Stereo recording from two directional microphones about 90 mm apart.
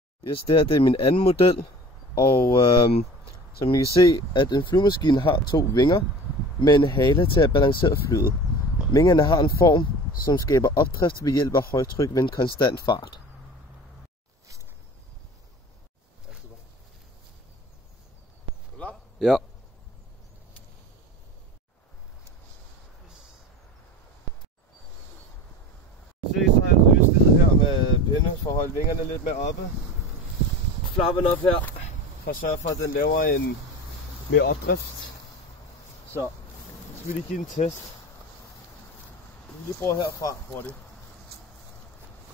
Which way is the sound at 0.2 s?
75° left (ahead or behind).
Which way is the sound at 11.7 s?
35° left (ahead or behind).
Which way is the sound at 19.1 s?
Centre (ahead or behind).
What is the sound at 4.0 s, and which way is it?
Speech, 55° left (ahead or behind).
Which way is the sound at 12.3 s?
60° left (ahead or behind).